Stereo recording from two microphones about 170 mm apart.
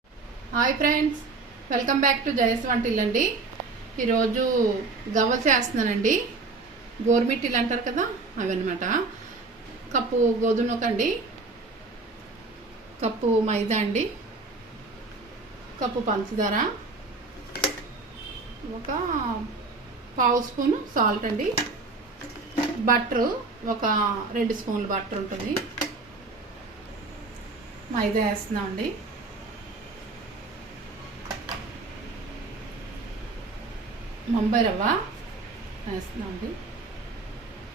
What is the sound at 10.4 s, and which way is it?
A woman's voice, 45° right (ahead or behind).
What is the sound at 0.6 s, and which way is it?
A woman's voice, 55° right (ahead or behind).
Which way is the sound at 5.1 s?
45° right (ahead or behind).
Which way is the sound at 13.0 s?
40° right (ahead or behind).